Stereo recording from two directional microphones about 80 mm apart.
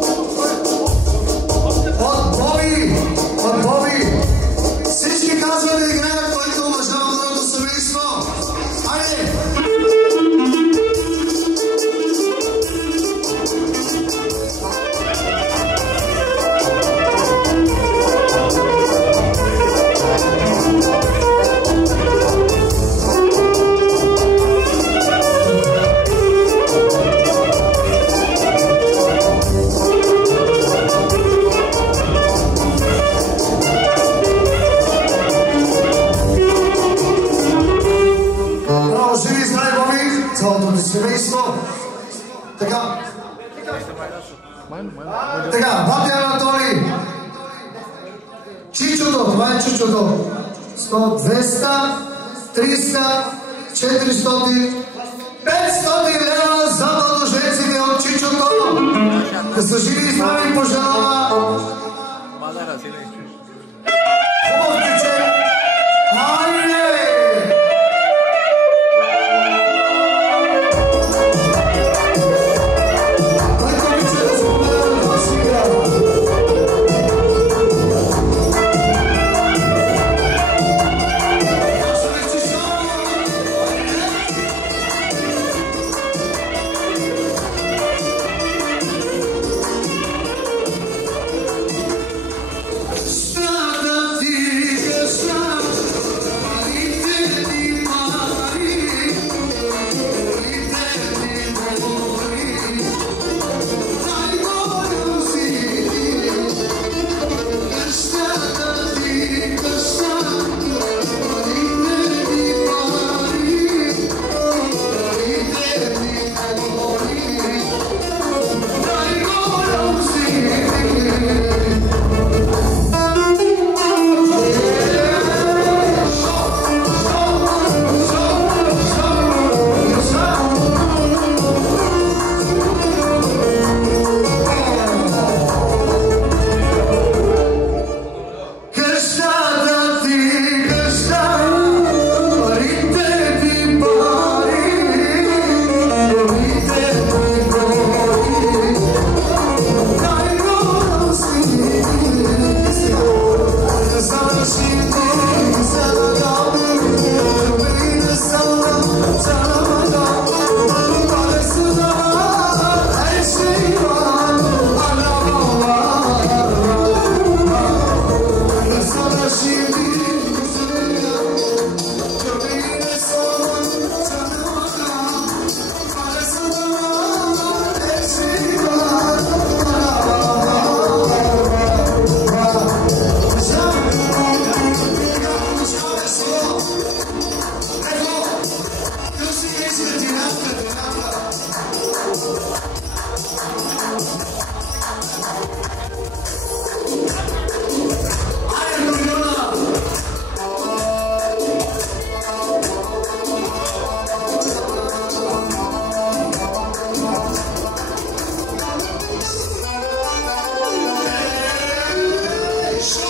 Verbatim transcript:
От Боби, от Боби. Всички казваме да играят, който уважава моето семейство. Хайде! Така. Така, Бати Анатолий. Чичото, това е чичото. сто, двеста, триста, четиристотин, петстотин лева за младоженците от Чичото. Да са живи и здрави пожелава. Хубав тече. Хайде!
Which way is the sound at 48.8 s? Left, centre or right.
Right.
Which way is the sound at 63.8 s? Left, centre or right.
Right.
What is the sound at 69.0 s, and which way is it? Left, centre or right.
Music, right.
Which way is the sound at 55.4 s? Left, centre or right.
Right.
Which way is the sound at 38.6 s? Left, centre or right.
Right.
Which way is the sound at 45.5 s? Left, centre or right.
Right.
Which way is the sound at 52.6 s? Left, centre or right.
Right.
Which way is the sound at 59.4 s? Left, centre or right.
Right.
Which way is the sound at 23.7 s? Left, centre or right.
Right.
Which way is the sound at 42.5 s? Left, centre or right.
Right.